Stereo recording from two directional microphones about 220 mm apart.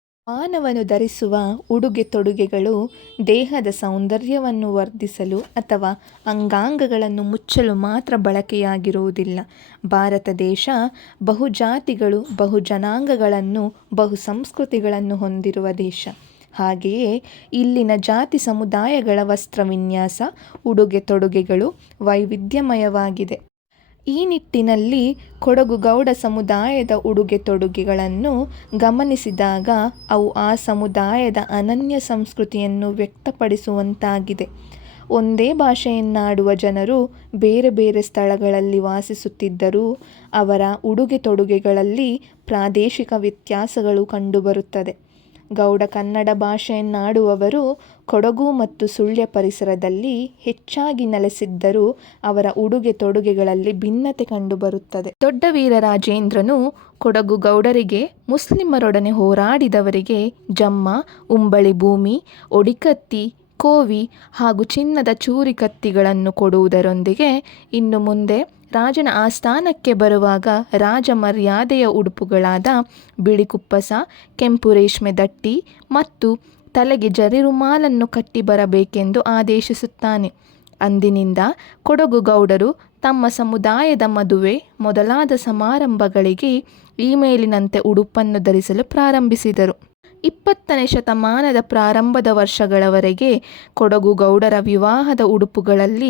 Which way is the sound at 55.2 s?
45° left (ahead or behind).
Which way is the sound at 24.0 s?
40° left (ahead or behind).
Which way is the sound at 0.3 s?
35° left (ahead or behind).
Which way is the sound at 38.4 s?
35° left (ahead or behind).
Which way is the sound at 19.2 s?
40° left (ahead or behind).